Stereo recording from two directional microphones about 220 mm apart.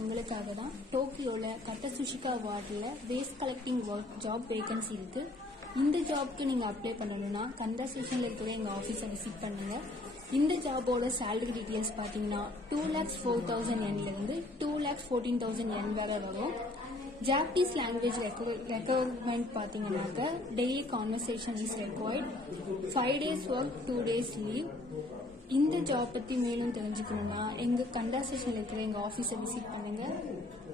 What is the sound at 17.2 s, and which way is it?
A woman's voice, 20° right (ahead or behind).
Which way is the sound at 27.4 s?
20° right (ahead or behind).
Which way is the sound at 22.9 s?
20° right (ahead or behind).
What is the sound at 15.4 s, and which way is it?
A woman's voice, 20° right (ahead or behind).